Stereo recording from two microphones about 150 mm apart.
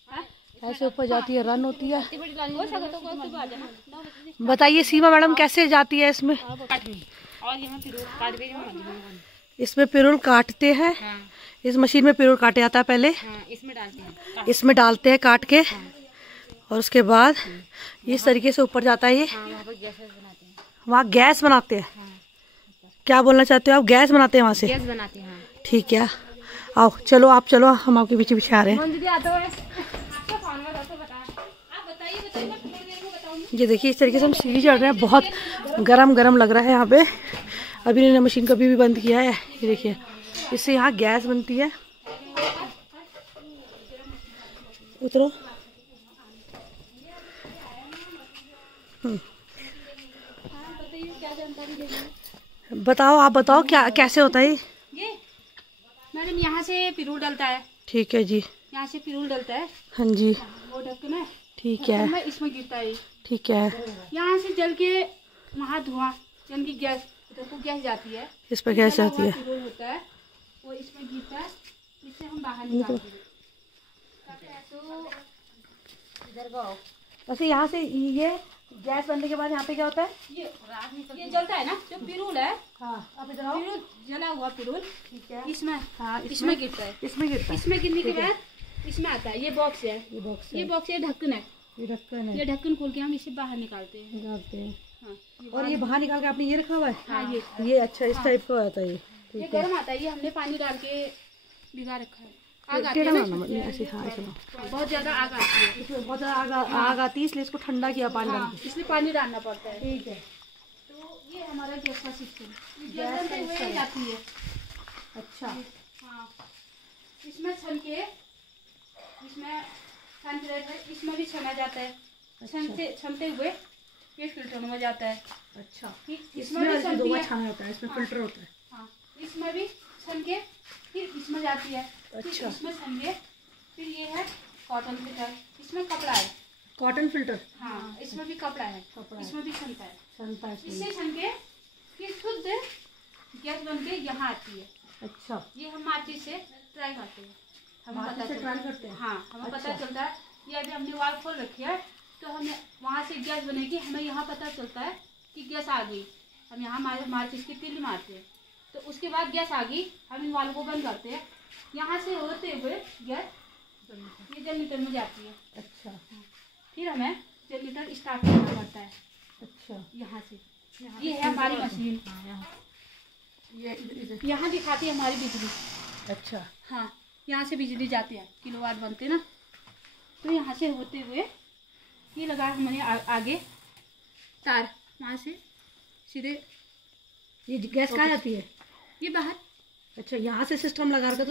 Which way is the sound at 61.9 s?
20° right (ahead or behind).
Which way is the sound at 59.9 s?
25° right (ahead or behind).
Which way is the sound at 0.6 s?
30° left (ahead or behind).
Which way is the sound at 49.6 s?
15° right (ahead or behind).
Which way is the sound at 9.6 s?
5° left (ahead or behind).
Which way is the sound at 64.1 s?
Centre (ahead or behind).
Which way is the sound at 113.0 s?
10° right (ahead or behind).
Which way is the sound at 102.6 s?
25° right (ahead or behind).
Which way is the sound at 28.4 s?
10° right (ahead or behind).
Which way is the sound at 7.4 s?
20° right (ahead or behind).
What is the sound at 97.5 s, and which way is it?
Speech, 40° left (ahead or behind).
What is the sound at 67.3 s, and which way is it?
Speech, 15° right (ahead or behind).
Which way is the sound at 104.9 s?
10° right (ahead or behind).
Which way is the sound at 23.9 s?
10° left (ahead or behind).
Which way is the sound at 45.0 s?
50° right (ahead or behind).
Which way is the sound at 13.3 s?
70° right (ahead or behind).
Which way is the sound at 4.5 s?
Centre (ahead or behind).